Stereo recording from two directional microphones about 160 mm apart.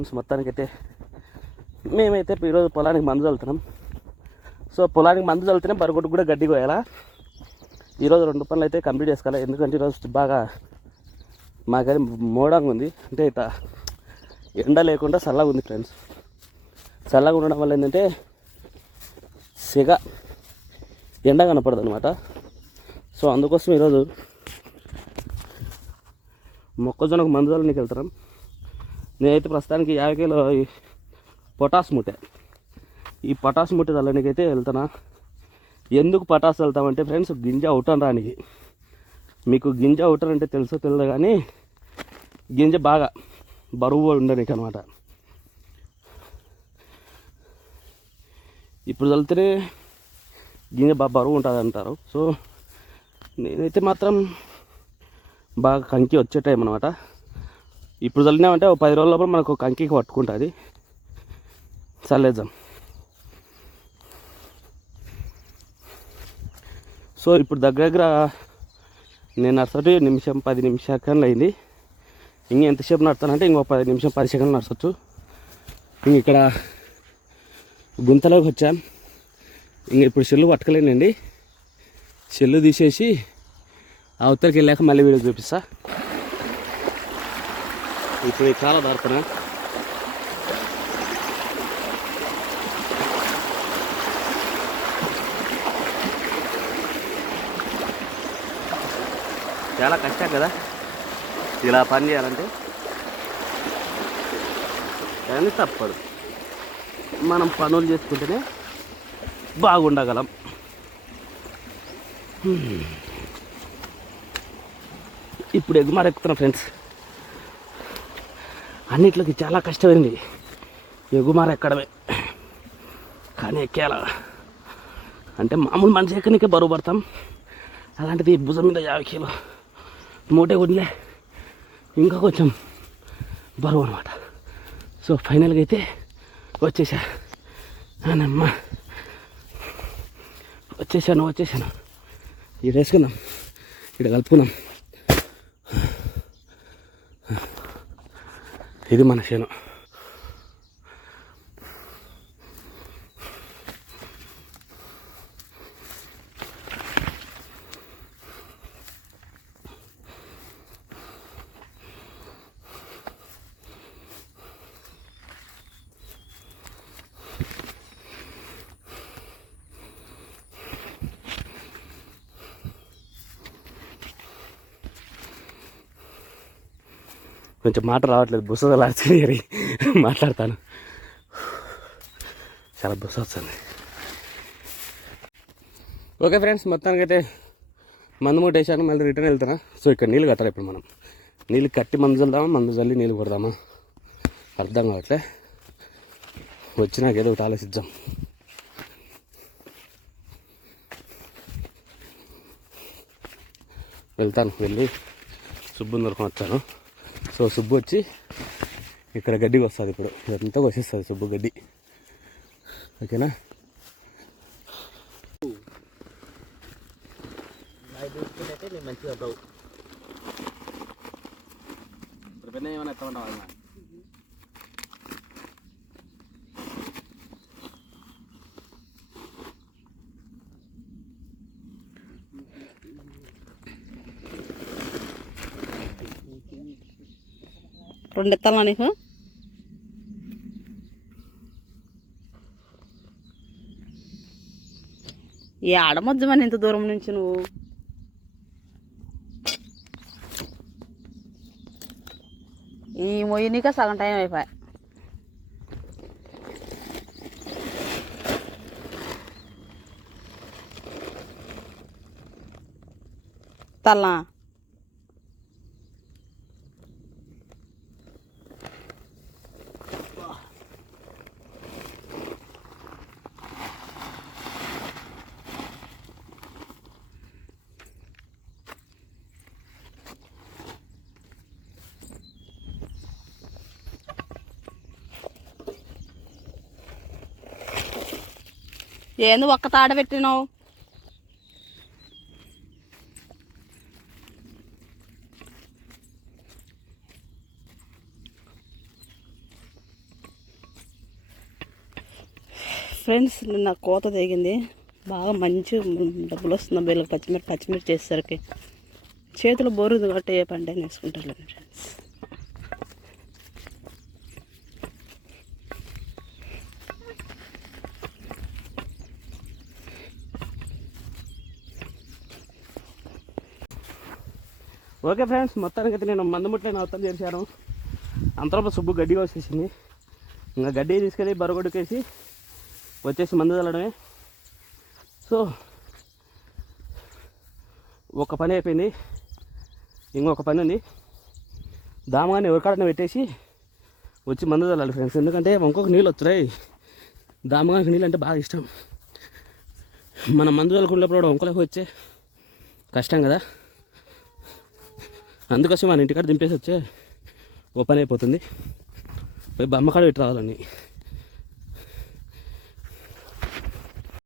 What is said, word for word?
మొత్తానికి అయితే మేమైతే ఈరోజు పొలానికి మందు చల్లుతున్నాం. సో పొలానికి మందు చల్లితేనే బరగొట్టుకు కూడా గడ్డి కోయాలా. ఈరోజు రెండు పనులు అయితే కంప్లీట్ చేసుకోవాలి. ఎందుకంటే ఈరోజు బాగా మాకైతే మోడంగా ఉంది, అంటే ఇట్లా ఎండ లేకుండా చల్లగా ఉంది ఫ్రెండ్స్. చల్లగా ఉండడం వల్ల ఏంటంటే సెగ ఎండ కనపడదు అనమాట. సో అందుకోసం ఈరోజు మొక్కజొన్నకు మందు చల్లడానికి వెళ్తున్నాం. నేనైతే ప్రస్తుతానికి యాభై కిలో పొటాస్ ముట్టే ఈ పొటాస్ ముట్టే చల్లడానికి అయితే వెళ్తున్నా. ఎందుకు పొటాస్ వెళ్తామంటే ఫ్రెండ్స్, గింజ అవుటాను రానికి. మీకు గింజ అవుటాను అంటే తెలుసో తెలియదు కానీ గింజ బాగా బరువు ఉండడానికి అనమాట. ఇప్పుడు చల్లితేనే గింజ బాగా బరువు ఉంటుంది అంటారు. సో నేనైతే మాత్రం బాగా కంకి వచ్చే టైం అనమాట. ఇప్పుడు చల్లినామంటే ఒక పది రోజుల లోపల మనకు కంకికి పట్టుకుంటుంది. చల్లేద్దాం. సో ఇప్పుడు దగ్గర దగ్గర నేను నడుచు నిమిషం పది నిమిషాలు అయింది. ఇంక ఎంతసేపు నడుతానంటే ఇంకో పది నిమిషం పది సెకండ్లు నడచవచ్చు. ఇంక ఇక్కడ గుంతలోకి వచ్చాను. ఇంక ఇప్పుడు చెల్లు పట్టుకోలేనండి. చెల్లు తీసేసి అవతలకి వెళ్ళాక మళ్ళీ వీడియో చూపిస్తా. ఇప్పుడు ఈ కాల దార్పణ చాలా కష్టం కదా ఇలా పని చేయాలంటే, కానీ తప్పదు. మనం పనులు చేసుకుంటేనే బాగుండగలం. ఇప్పుడు ఎగుమారు ఎక్కుతున్నా ఫ్రెండ్స్. అన్నిట్లకి చాలా కష్టమైంది ఎగుమారు ఎక్కడమే, కానీ ఎక్కేలా అంటే మామూలు మనిషి ఎక్కనికే బరువు పడతాం. అలాంటిది భుజం మీద యాభై కిలో మూటే వదిలే ఇంకా కొంచెం బరువు అనమాట. సో ఫైనల్గా అయితే వచ్చేసా. అమ్మా వచ్చేసాను వచ్చేసాను ఇక్కడ వేసుకుందాం, ఇక్కడ కలుపుకుందాం. ఇది మన చేను. కొంచెం మాట రావట్లేదు, బుస లాచుకుని మాట్లాడతాను. చాలా బుస వస్తుంది. ఓకే ఫ్రెండ్స్, మొత్తానికైతే మందు ముట్టేసాను, మళ్ళీ రిటర్న్ వెళ్తానా. సో ఇక్కడ నీళ్ళు కట్టాలి. ఇప్పుడు మనం నీళ్ళు కట్టి మందు చల్దామా, మందు చల్లి నీళ్ళు కొడదామా అర్థం కావట్లే. వచ్చినాక ఏదో ఒకటి ఆలోచిద్దాం. వెళ్తాను, వెళ్ళి సుబ్బుని దొరకని వచ్చాను. సో సుబ్బు వచ్చి ఇక్కడ గడ్డికి వస్తుంది. ఇప్పుడు ఇదంతా వచ్చేస్తుంది సుబ్బు గడ్డి, ఓకేనా. మంచిగా ఏమైనా ఎత్తా ఉంటావా? రెండు ఎత్తాలా నీకు? ఏ ఆడమొద్దమని ఇంత దూరం నుంచి నువ్వు? ఈ మొయ్యనిక సగం టైం అయిపోయా. తల్లా ఏంది ఒక్క తాడ పెట్టినావు? ఫ్రెండ్స్ నిన్న కోత తెగింది బాగా, మంచి డబ్బులు వస్తుంది వీళ్ళకి. పచ్చిమిర్చి పచ్చిమిర్చి చేసేసరికి చేతులు బోరుంది కాబట్టి ఏ పంట వేసుకుంటారు ఫ్రెండ్స్. ఓకే ఫ్రెండ్స్, మొత్తానికి అయితే నేను మందు ముట్టలేని అవతల చేశాను. అంతలోపు సుబ్బు గడ్డి వచ్చేసింది. ఇంకా గడ్డి తీసుకెళ్ళి బరగొడుకేసి వచ్చేసి మందు చల్లడమే. సో ఒక పని అయిపోయింది, ఇంకొక పని ఉంది. దామగానే ఎవరికాడనే పెట్టేసి వచ్చి మందు చల్లాలి ఫ్రెండ్స్. ఎందుకంటే ఇంకొక నీళ్ళు వస్తున్నాయి. దామగానికి నీళ్ళు అంటే బాగా ఇష్టం. మనం మందు చల్లుకున్నప్పుడు వంకలకు వచ్చే కష్టం కదా, అందుకోసం మన ఇంటికాడ దింపేసి వచ్చే ఓ పని అయిపోతుంది. పోయి బమ్మకాడ పెట్టి రావాలని.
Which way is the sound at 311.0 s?
30° left (ahead or behind).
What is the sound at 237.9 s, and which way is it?
Speech, 45° left (ahead or behind).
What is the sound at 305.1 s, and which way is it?
Speech, 60° left (ahead or behind).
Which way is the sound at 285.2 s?
30° left (ahead or behind).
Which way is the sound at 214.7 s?
45° left (ahead or behind).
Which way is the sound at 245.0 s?
30° left (ahead or behind).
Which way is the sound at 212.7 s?
90° left.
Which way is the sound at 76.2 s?
70° left (ahead or behind).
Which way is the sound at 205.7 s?
10° left (ahead or behind).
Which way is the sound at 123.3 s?
20° left (ahead or behind).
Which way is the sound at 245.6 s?
40° left (ahead or behind).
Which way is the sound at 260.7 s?
45° left (ahead or behind).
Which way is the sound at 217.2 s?
5° left (ahead or behind).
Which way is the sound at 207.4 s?
65° left (ahead or behind).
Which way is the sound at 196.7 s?
70° left (ahead or behind).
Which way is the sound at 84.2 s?
90° left.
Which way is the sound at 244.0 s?
Centre (ahead or behind).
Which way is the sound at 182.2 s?
15° left (ahead or behind).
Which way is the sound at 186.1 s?
70° left (ahead or behind).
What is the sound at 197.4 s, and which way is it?
Speech, 85° left.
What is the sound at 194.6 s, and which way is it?
Speech, 80° left.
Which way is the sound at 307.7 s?
35° left (ahead or behind).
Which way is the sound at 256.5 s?
45° left (ahead or behind).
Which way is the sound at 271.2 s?
45° left (ahead or behind).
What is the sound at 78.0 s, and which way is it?
Speech, 45° left (ahead or behind).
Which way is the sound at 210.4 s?
70° left (ahead or behind).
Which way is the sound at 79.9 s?
65° left (ahead or behind).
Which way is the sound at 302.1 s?
45° left (ahead or behind).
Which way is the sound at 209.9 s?
40° left (ahead or behind).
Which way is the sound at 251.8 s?
35° left (ahead or behind).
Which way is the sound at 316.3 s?
30° left (ahead or behind).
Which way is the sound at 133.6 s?
15° right (ahead or behind).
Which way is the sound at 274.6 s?
5° left (ahead or behind).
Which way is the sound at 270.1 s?
25° left (ahead or behind).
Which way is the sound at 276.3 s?
25° left (ahead or behind).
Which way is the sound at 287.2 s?
55° left (ahead or behind).